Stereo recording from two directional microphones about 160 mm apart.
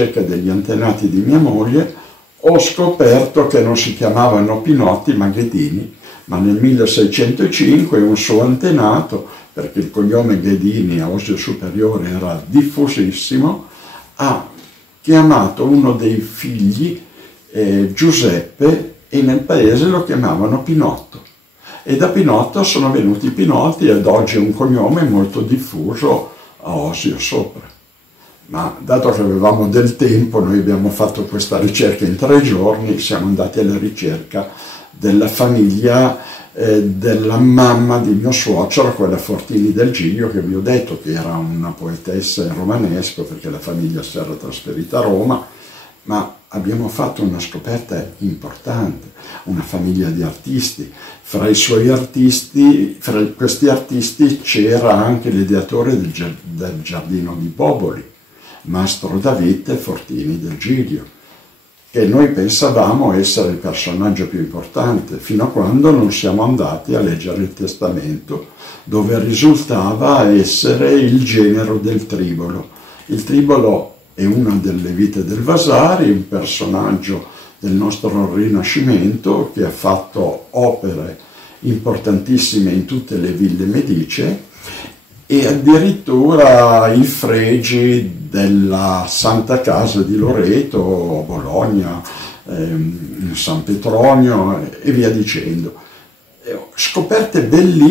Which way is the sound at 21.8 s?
15° left (ahead or behind).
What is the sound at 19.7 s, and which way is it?
Speech, 15° left (ahead or behind).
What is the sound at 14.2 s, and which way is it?
Speech, 20° left (ahead or behind).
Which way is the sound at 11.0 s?
15° left (ahead or behind).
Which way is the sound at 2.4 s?
20° left (ahead or behind).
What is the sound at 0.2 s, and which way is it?
Speech, 15° left (ahead or behind).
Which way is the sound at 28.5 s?
20° left (ahead or behind).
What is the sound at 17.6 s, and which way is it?
Speech, 15° left (ahead or behind).